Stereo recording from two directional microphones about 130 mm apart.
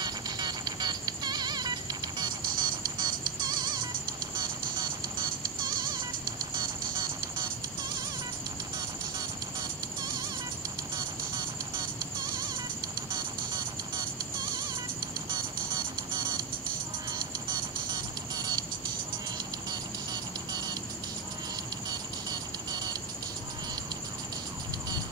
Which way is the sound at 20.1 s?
30° right (ahead or behind).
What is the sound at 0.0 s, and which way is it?
Music, 30° right (ahead or behind).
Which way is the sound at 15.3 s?
35° right (ahead or behind).